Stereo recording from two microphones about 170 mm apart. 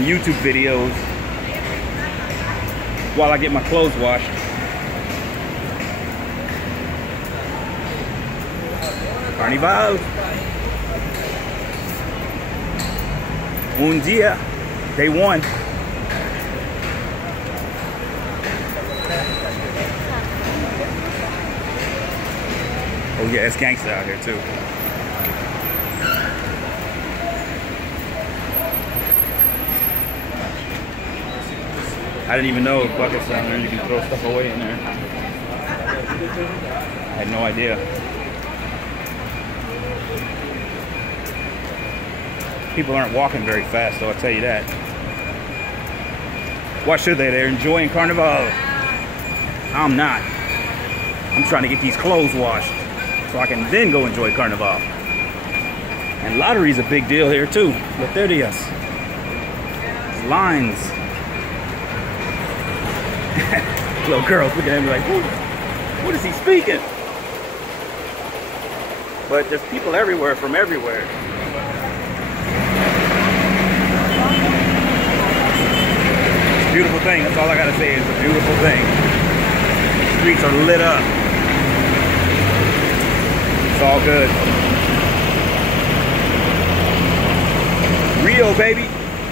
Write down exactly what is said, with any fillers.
YouTube videos while I get my clothes washed. Carnival. Un dia. Day one. Oh yeah, it's gangsta out here too. I didn't even know buckets down there, you can throw stuff away in there. I had no idea. People aren't walking very fast, though, I'll tell you that. Why should they? They're enjoying Carnival. I'm not. I'm trying to get these clothes washed so I can then go enjoy Carnival. And lottery's a big deal here too. Loterias. Lines. Little girls looking at me like, what is he speaking? But there's people everywhere from everywhere. It's a beautiful thing. That's all I gotta say. It's a beautiful thing. The streets are lit up. It's all good. Rio, baby.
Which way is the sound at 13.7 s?
20° right (ahead or behind).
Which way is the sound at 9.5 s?
15° right (ahead or behind).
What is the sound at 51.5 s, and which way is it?
Speech, 15° right (ahead or behind).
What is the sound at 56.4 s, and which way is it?
Speech, 15° right (ahead or behind).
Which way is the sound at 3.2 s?
25° right (ahead or behind).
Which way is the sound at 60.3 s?
10° right (ahead or behind).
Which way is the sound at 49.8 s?
5° right (ahead or behind).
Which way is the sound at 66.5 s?
10° right (ahead or behind).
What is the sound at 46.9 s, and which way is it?
Speech, 15° right (ahead or behind).